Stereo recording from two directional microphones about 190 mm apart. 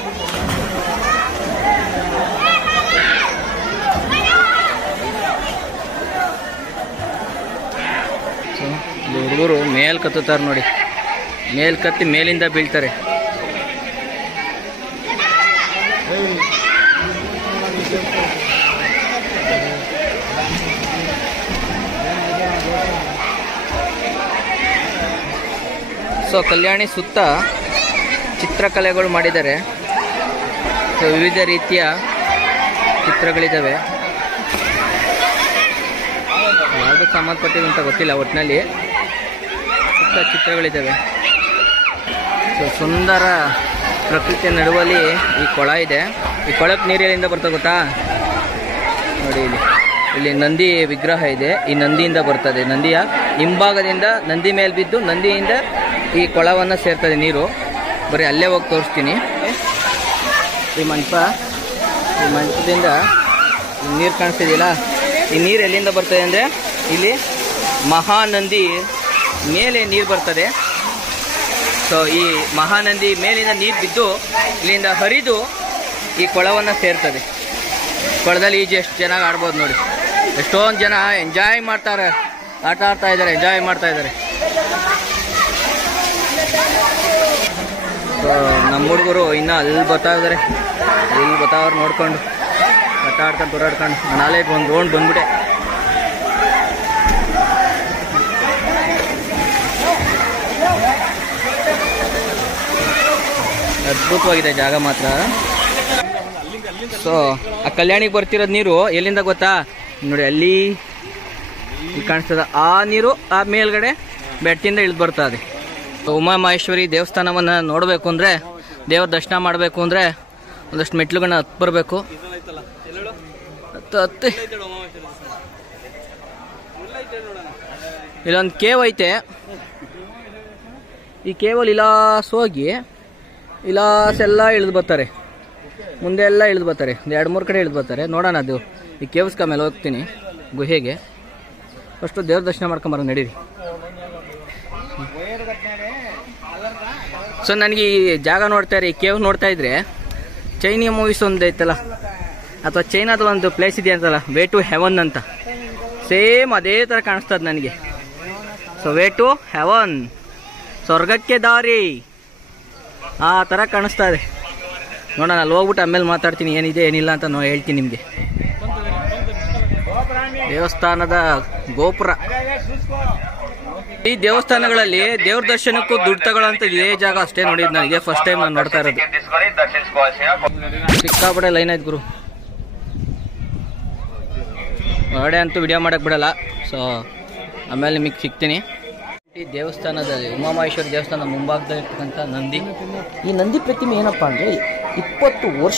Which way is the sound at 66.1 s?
5° right (ahead or behind).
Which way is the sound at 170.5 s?
5° right (ahead or behind).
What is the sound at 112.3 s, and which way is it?
Speech, 15° right (ahead or behind).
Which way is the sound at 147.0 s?
Centre (ahead or behind).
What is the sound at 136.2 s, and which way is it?
A man's voice, 15° left (ahead or behind).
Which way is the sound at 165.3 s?
5° left (ahead or behind).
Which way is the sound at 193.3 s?
25° left (ahead or behind).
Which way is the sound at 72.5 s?
10° right (ahead or behind).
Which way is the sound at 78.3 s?
Centre (ahead or behind).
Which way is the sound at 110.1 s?
10° right (ahead or behind).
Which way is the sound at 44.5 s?
Centre (ahead or behind).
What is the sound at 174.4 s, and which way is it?
Speech, centre (ahead or behind).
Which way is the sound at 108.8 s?
Centre (ahead or behind).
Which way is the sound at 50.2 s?
Centre (ahead or behind).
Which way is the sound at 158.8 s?
5° right (ahead or behind).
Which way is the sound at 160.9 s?
10° left (ahead or behind).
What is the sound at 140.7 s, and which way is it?
A man's voice, 55° left (ahead or behind).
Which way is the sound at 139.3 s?
Centre (ahead or behind).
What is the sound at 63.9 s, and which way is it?
Speech, centre (ahead or behind).